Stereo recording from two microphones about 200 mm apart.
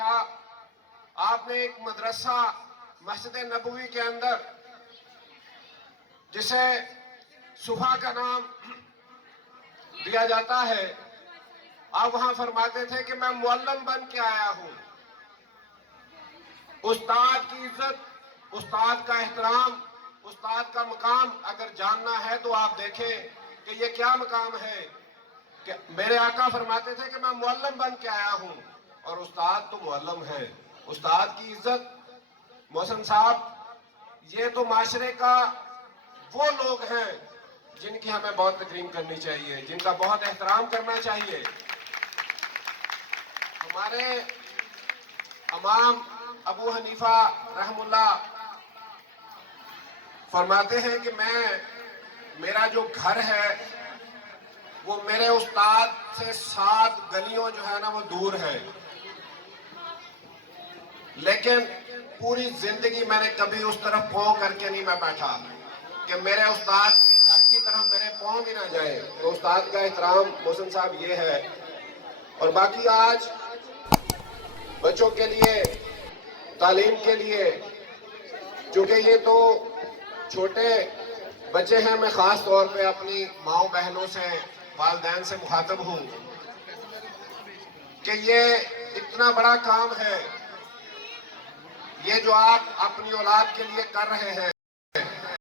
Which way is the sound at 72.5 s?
15° right (ahead or behind).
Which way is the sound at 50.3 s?
10° right (ahead or behind).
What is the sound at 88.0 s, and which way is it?
A man's voice, 15° right (ahead or behind).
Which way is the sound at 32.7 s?
35° right (ahead or behind).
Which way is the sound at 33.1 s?
10° right (ahead or behind).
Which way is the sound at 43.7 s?
50° right (ahead or behind).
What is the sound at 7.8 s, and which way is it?
A man's voice, 15° right (ahead or behind).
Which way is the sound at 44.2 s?
50° right (ahead or behind).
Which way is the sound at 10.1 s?
15° right (ahead or behind).